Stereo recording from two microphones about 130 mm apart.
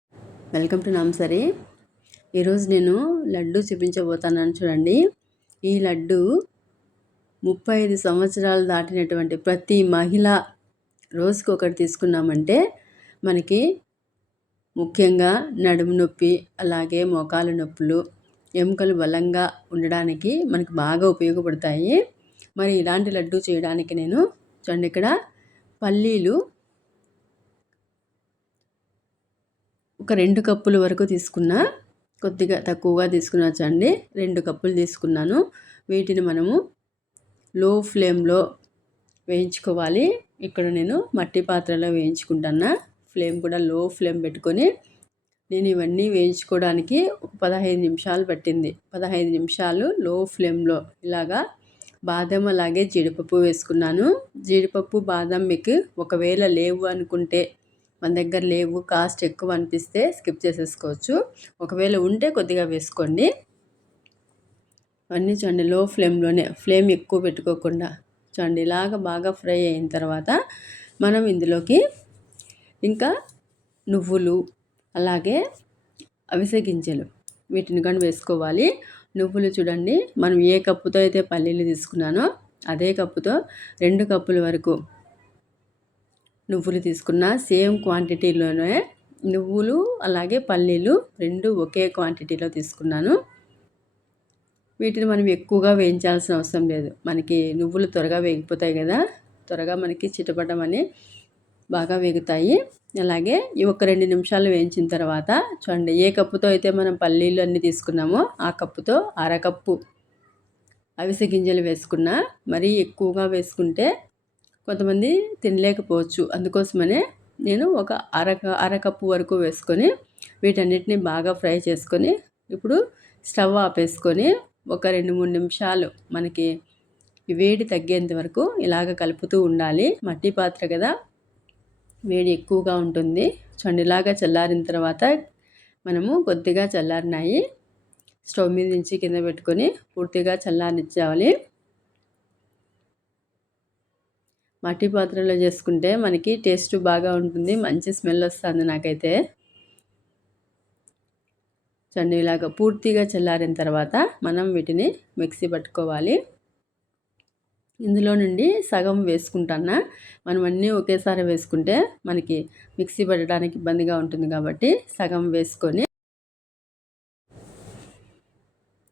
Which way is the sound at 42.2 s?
15° left (ahead or behind).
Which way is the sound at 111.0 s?
15° left (ahead or behind).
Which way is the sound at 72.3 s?
15° left (ahead or behind).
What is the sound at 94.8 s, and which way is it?
A woman's voice, 15° left (ahead or behind).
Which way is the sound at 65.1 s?
15° left (ahead or behind).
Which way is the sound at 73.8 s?
15° left (ahead or behind).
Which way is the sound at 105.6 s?
15° left (ahead or behind).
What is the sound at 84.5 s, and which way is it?
A woman's voice, 15° left (ahead or behind).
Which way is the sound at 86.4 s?
15° left (ahead or behind).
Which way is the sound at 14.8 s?
20° left (ahead or behind).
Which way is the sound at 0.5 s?
20° left (ahead or behind).